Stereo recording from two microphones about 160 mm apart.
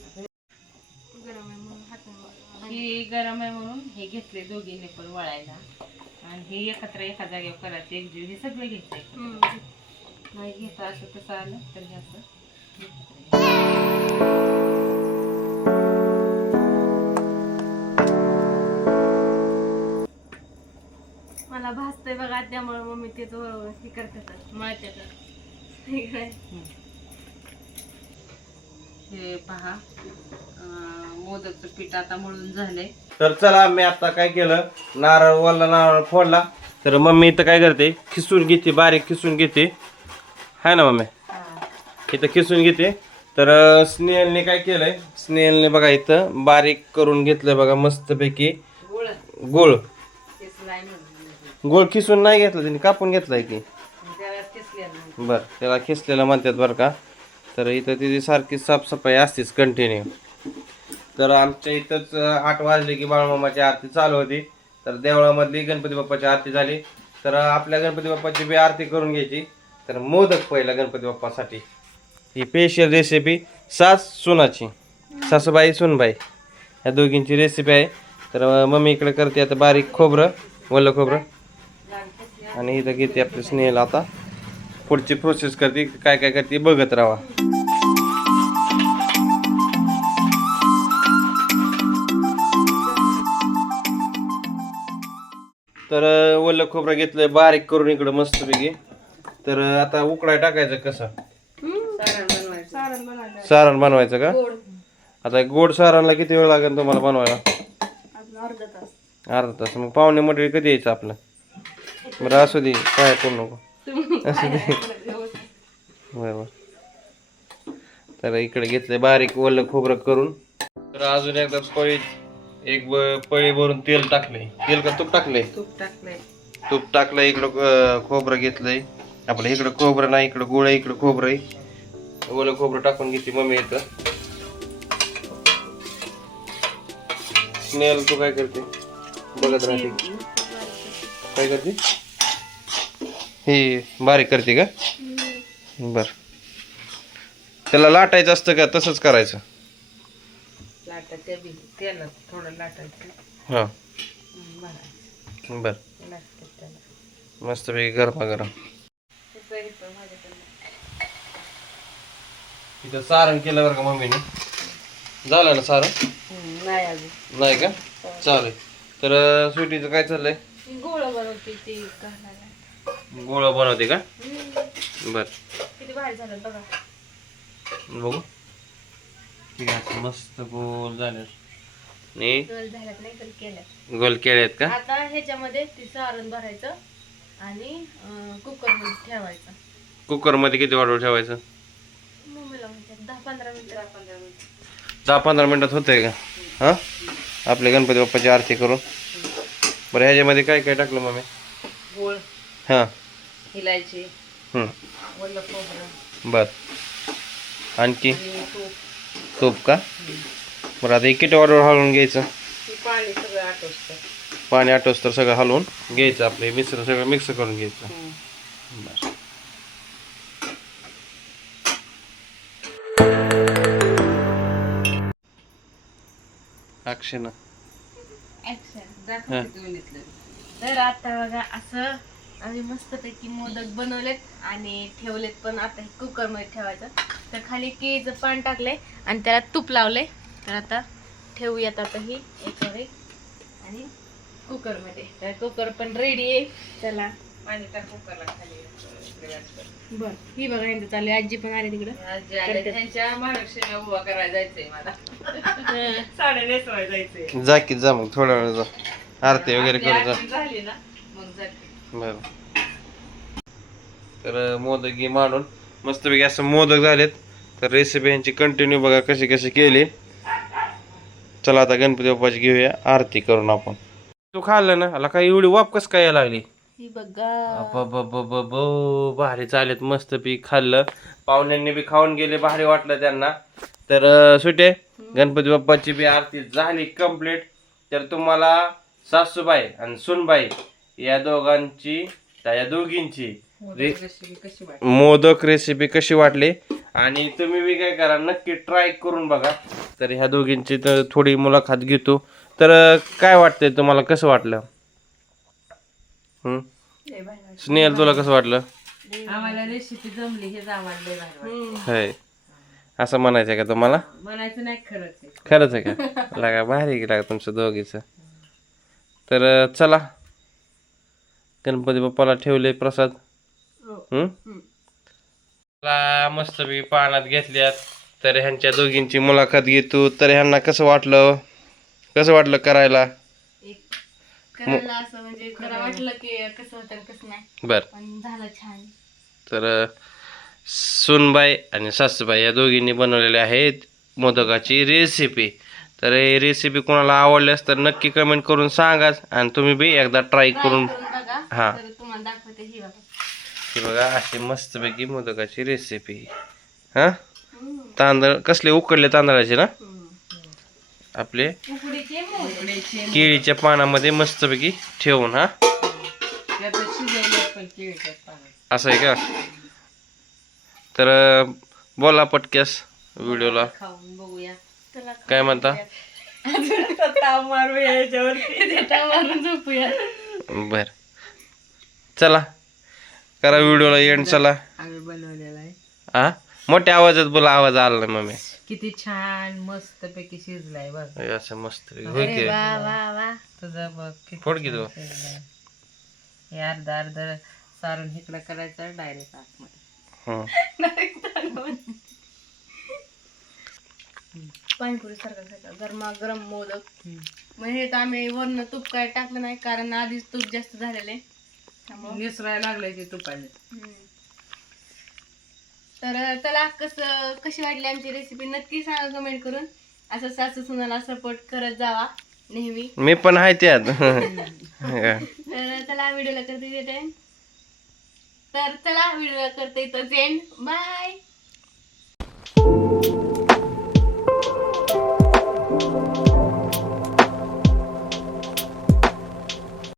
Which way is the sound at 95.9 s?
5° left (ahead or behind).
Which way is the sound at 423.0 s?
Centre (ahead or behind).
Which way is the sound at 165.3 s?
55° left (ahead or behind).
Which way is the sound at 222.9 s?
Centre (ahead or behind).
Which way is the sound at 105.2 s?
5° left (ahead or behind).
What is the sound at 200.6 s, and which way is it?
Speech, 15° right (ahead or behind).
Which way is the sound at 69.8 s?
10° left (ahead or behind).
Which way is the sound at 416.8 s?
45° left (ahead or behind).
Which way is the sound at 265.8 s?
Centre (ahead or behind).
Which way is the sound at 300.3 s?
10° left (ahead or behind).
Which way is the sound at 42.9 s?
15° left (ahead or behind).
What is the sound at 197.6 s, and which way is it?
Speech, 15° left (ahead or behind).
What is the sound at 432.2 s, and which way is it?
Music, centre (ahead or behind).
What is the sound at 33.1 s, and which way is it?
Speech, 15° left (ahead or behind).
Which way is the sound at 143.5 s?
10° left (ahead or behind).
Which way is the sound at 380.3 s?
10° right (ahead or behind).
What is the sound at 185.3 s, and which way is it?
A woman's voice, 25° left (ahead or behind).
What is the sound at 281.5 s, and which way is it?
Speech, 10° left (ahead or behind).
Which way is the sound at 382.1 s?
10° left (ahead or behind).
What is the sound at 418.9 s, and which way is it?
Speech, 40° left (ahead or behind).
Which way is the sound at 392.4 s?
90° left.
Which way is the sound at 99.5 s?
15° right (ahead or behind).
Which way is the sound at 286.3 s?
10° left (ahead or behind).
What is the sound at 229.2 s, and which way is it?
Speech, centre (ahead or behind).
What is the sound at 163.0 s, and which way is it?
Speech, 40° right (ahead or behind).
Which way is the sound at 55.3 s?
10° left (ahead or behind).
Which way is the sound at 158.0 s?
15° left (ahead or behind).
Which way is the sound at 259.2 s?
Centre (ahead or behind).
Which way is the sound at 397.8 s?
Centre (ahead or behind).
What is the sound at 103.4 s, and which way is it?
Speech, 5° right (ahead or behind).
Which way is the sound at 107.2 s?
10° right (ahead or behind).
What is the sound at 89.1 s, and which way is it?
Music, centre (ahead or behind).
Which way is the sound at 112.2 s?
Centre (ahead or behind).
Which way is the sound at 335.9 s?
10° left (ahead or behind).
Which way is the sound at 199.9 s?
15° left (ahead or behind).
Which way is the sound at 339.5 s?
5° left (ahead or behind).